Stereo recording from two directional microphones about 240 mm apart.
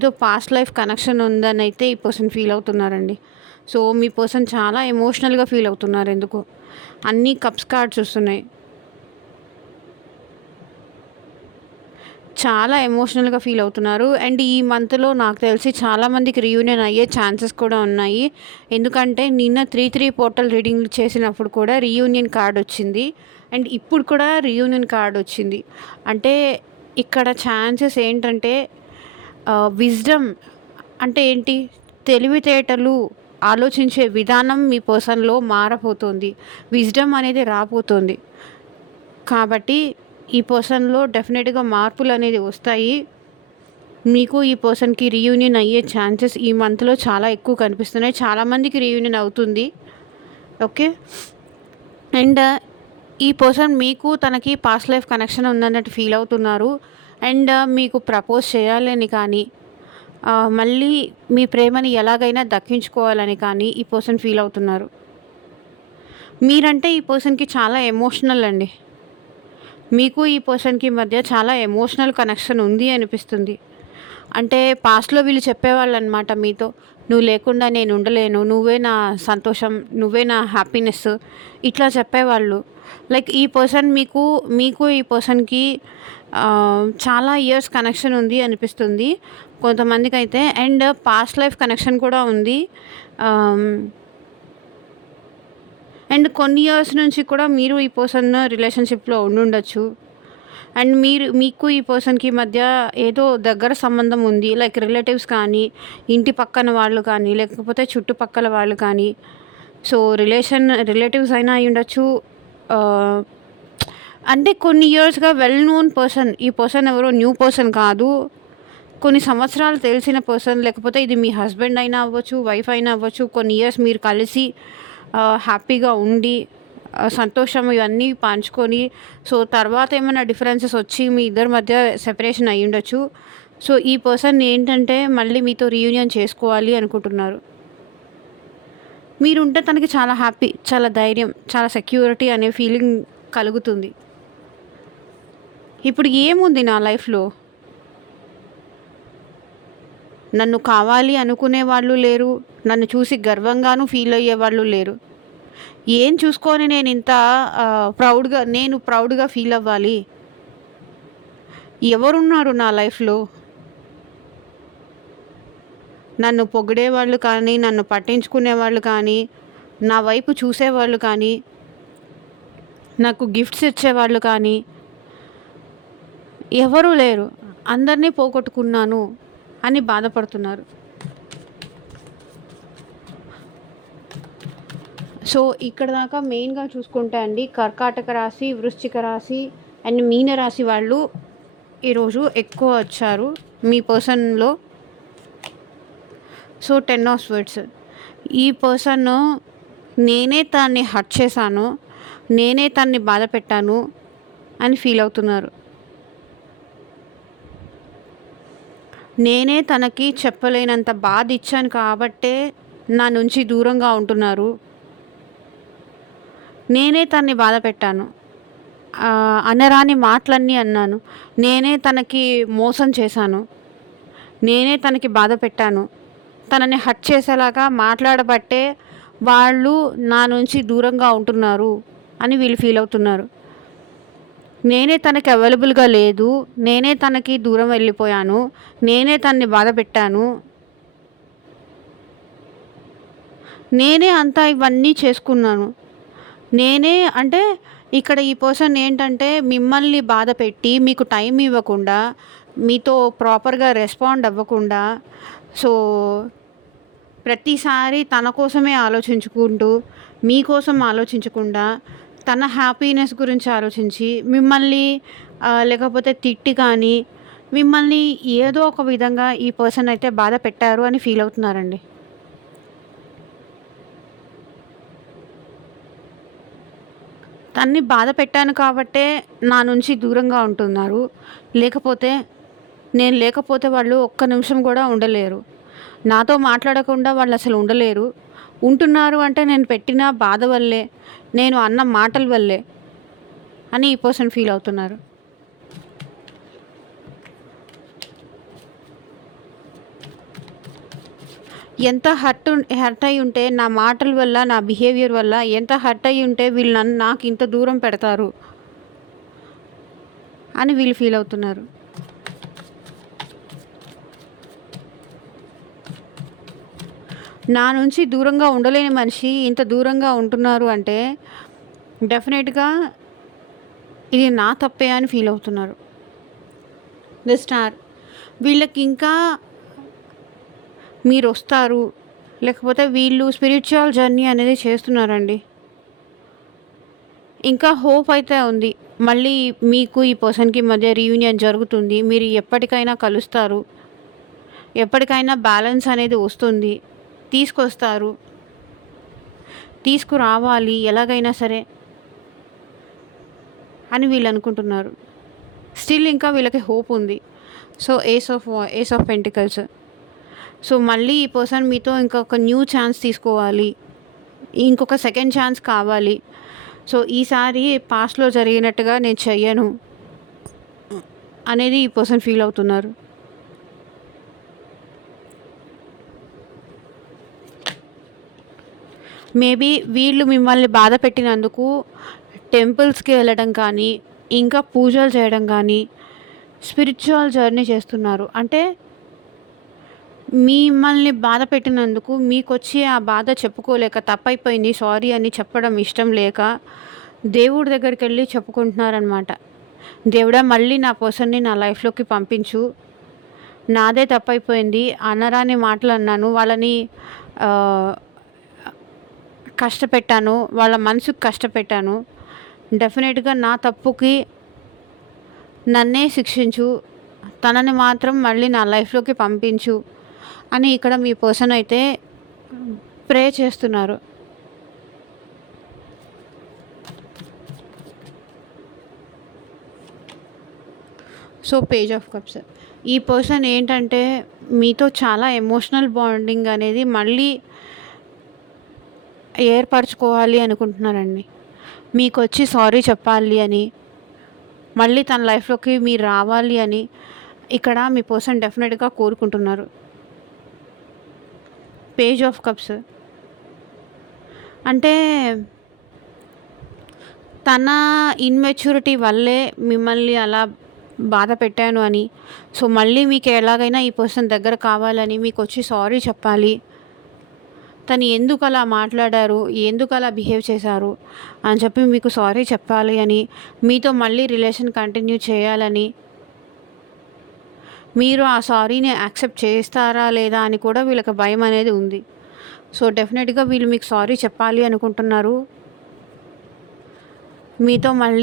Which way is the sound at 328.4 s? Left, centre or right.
Right.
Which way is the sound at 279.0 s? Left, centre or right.
Right.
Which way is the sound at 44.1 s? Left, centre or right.
Right.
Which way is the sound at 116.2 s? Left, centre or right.
Right.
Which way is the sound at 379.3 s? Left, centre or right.
Right.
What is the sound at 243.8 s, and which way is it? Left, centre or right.
Speech, right.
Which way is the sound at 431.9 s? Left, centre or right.
Right.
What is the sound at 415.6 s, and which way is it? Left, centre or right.
A woman's voice, right.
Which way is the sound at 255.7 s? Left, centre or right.
Right.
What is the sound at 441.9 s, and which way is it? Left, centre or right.
A woman's voice, right.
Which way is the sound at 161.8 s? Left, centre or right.
Right.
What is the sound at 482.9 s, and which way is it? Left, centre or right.
Speech, right.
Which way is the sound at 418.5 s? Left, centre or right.
Right.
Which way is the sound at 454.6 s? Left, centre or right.
Right.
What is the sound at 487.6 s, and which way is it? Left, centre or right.
Speech, right.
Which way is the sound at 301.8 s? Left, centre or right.
Right.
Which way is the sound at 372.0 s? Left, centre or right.
Right.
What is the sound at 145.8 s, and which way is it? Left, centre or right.
Speech, right.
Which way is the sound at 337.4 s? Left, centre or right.
Right.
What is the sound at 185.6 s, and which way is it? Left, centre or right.
Speech, right.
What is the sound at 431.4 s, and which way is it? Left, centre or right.
A woman's voice, right.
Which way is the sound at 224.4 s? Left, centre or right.
Right.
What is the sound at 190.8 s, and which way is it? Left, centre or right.
A woman's voice, right.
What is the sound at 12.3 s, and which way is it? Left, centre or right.
Speech, right.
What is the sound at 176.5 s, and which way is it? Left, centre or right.
Speech, right.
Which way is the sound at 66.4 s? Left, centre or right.
Right.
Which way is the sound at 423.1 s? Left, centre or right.
Right.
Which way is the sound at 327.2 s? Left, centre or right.
Right.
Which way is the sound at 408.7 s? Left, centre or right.
Right.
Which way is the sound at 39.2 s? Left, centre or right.
Right.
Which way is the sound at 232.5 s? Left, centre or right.
Right.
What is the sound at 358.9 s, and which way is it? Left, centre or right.
Speech, right.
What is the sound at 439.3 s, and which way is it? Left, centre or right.
Speech, right.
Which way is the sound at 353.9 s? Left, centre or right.
Right.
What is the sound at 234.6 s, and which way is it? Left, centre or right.
Speech, right.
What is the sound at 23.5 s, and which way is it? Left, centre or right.
A woman's voice, right.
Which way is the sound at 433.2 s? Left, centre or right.
Right.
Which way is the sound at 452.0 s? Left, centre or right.
Right.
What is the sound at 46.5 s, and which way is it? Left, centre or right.
Speech, right.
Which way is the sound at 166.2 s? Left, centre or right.
Right.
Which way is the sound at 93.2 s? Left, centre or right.
Right.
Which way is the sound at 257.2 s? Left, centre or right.
Right.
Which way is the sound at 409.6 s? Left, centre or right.
Right.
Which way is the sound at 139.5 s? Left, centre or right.
Right.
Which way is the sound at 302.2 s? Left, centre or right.
Right.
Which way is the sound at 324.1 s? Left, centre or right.
Right.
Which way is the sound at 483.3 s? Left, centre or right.
Right.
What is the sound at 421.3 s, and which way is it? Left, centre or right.
A woman's voice, right.